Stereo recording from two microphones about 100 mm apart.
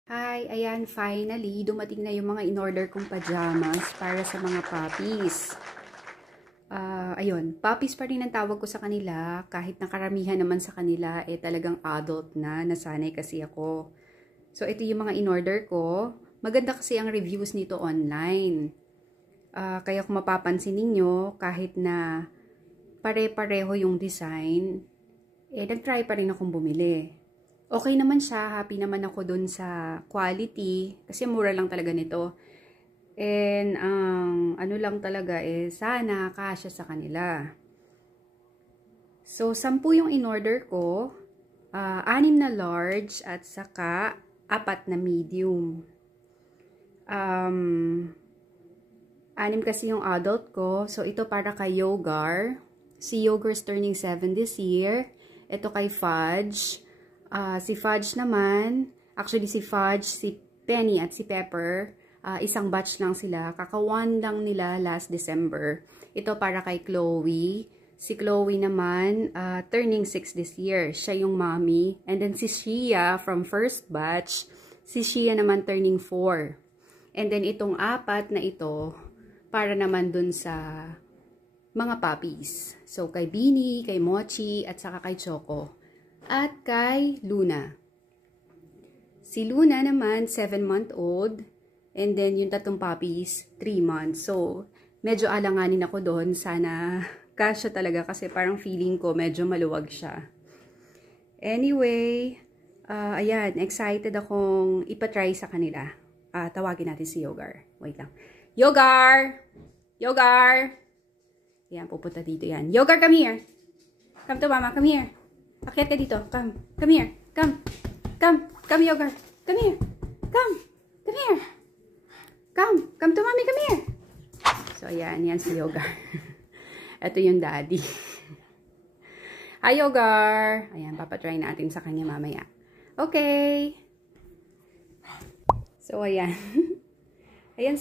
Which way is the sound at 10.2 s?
15° right (ahead or behind).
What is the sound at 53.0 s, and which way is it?
A woman's voice, 40° right (ahead or behind).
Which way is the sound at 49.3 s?
20° right (ahead or behind).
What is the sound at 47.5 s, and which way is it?
Speech, 20° right (ahead or behind).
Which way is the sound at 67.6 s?
20° right (ahead or behind).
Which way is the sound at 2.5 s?
Centre (ahead or behind).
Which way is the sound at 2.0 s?
15° right (ahead or behind).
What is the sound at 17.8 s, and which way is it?
A woman's voice, 15° right (ahead or behind).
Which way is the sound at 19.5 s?
15° right (ahead or behind).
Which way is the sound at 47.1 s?
10° right (ahead or behind).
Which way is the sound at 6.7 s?
15° right (ahead or behind).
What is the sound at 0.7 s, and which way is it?
Speech, centre (ahead or behind).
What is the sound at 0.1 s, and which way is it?
Child singing, centre (ahead or behind).